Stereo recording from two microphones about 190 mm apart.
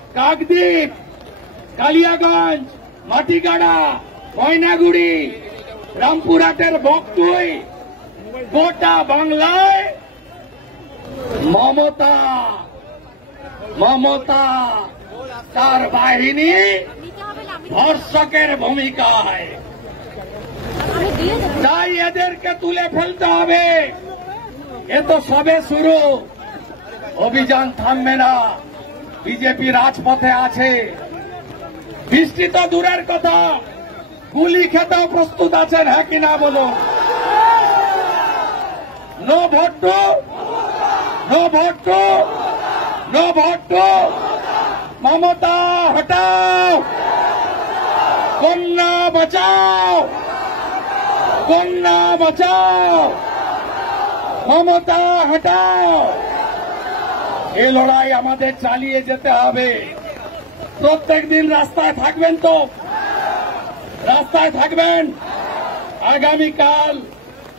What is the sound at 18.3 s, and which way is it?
A man's voice, 40° right (ahead or behind).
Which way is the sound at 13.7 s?
50° right (ahead or behind).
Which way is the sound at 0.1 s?
45° right (ahead or behind).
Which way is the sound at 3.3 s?
45° right (ahead or behind).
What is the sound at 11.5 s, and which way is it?
Speech, 50° right (ahead or behind).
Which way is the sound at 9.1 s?
45° right (ahead or behind).